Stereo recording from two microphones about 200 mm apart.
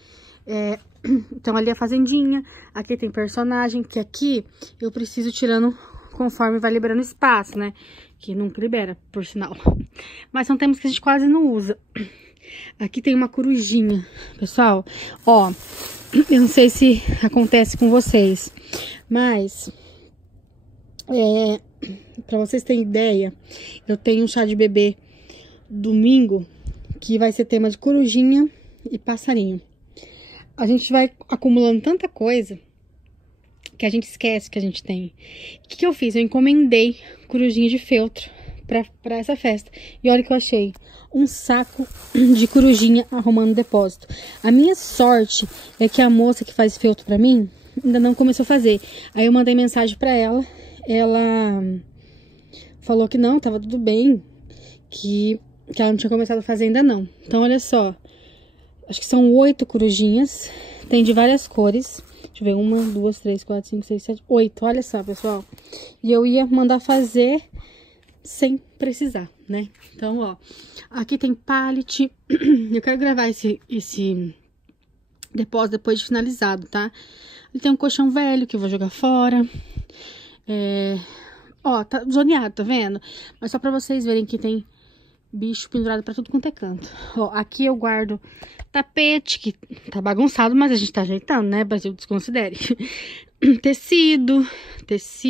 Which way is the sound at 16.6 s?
30° right (ahead or behind).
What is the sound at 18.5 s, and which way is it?
Speech, 20° right (ahead or behind).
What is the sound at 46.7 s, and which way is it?
Speech, 20° right (ahead or behind).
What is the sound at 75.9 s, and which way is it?
A woman's voice, 20° right (ahead or behind).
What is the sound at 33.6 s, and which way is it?
Speech, 5° right (ahead or behind).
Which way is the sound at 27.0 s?
20° right (ahead or behind).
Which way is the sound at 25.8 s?
30° right (ahead or behind).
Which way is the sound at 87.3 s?
15° right (ahead or behind).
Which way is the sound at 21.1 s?
20° right (ahead or behind).